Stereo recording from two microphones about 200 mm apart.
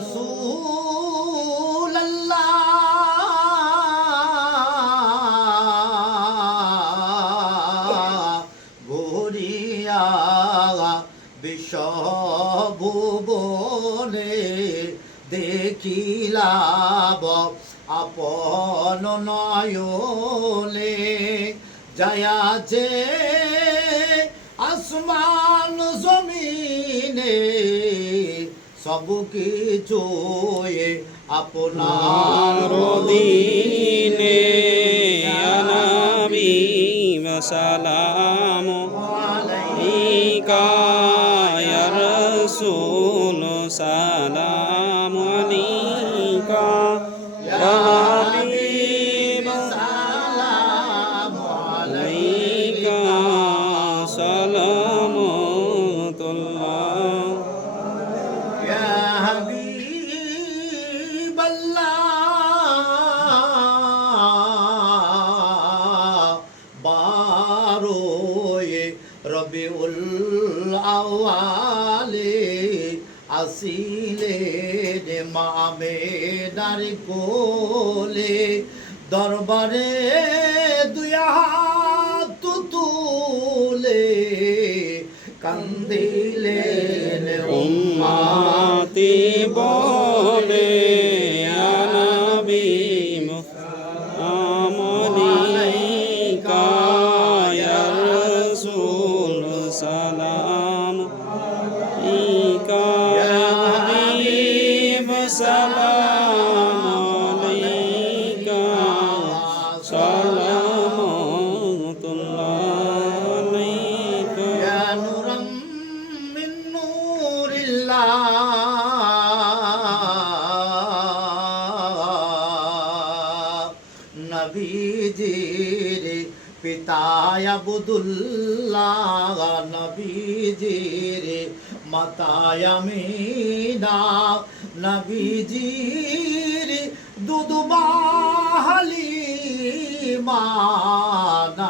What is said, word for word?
গড়িয়া বিশ্বভুবনে দেখিলাম আপন নয়নে জয়া যে আসমান জমিনে সব কিছু আপনার দিনে নবী সালাম আলাইকা ইয়া রাসূল সালাম আলাইকা ইয়া হাবিব সালাম আলাইকা সালামুল্লাহ ইয়া হাবিব আল্লাহ বারোয়ে রবিউল আউয়ালে আসিলেন মামেনার কোলে দরবারে দুই হাত তুলে কান্দিলেন উম্মতি বলে ইয়া নবী আলাইকা ইয়া রাসূল সালাম আলাইকা সালাম আলাইকা সালামুল্লাহ আলাইকা ইয়া নূরাম মিন নূরিল্লাহ নবীজির পিতা আব্দুল্লাহ নবীজির মাতা আমিনা নবীজির দুধ হালিমা।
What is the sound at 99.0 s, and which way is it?
Mantra, 40° left (ahead or behind).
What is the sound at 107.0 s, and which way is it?
Mantra, 35° left (ahead or behind).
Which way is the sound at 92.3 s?
35° left (ahead or behind).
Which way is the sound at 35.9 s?
35° left (ahead or behind).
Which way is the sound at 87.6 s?
35° left (ahead or behind).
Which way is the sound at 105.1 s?
25° left (ahead or behind).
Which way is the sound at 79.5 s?
20° left (ahead or behind).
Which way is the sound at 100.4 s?
40° left (ahead or behind).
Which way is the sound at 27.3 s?
25° left (ahead or behind).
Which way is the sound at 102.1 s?
35° left (ahead or behind).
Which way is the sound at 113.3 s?
35° left (ahead or behind).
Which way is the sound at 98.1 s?
25° left (ahead or behind).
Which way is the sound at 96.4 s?
45° left (ahead or behind).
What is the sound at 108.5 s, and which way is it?
Mantra, 40° left (ahead or behind).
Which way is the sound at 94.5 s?
35° left (ahead or behind).